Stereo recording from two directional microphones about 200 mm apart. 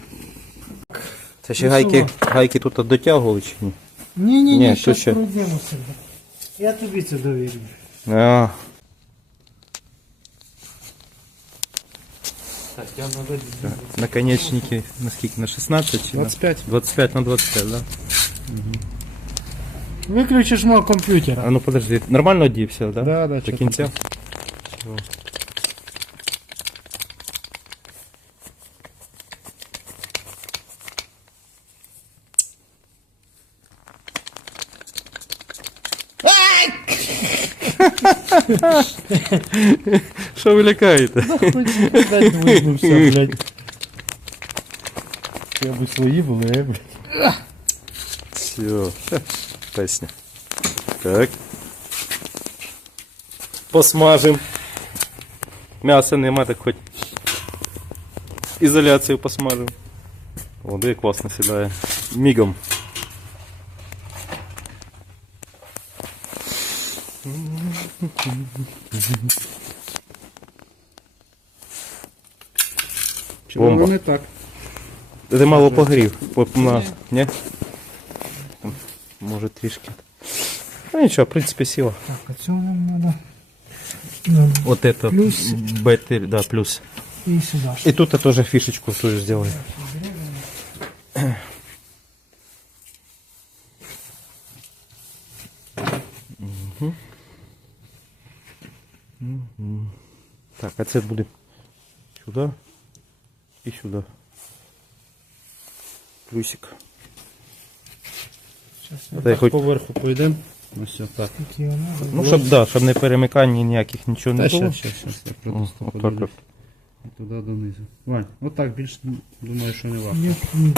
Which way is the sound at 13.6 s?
10° right (ahead or behind).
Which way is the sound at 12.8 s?
10° right (ahead or behind).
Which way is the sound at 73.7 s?
45° right (ahead or behind).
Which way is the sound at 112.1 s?
5° right (ahead or behind).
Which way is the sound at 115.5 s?
5° left (ahead or behind).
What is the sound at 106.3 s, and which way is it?
Speech, 10° right (ahead or behind).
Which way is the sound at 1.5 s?
Centre (ahead or behind).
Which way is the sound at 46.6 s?
40° right (ahead or behind).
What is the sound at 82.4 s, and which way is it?
Speech, 65° right (ahead or behind).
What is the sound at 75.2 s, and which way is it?
Speech, 5° right (ahead or behind).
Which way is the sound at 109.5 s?
35° right (ahead or behind).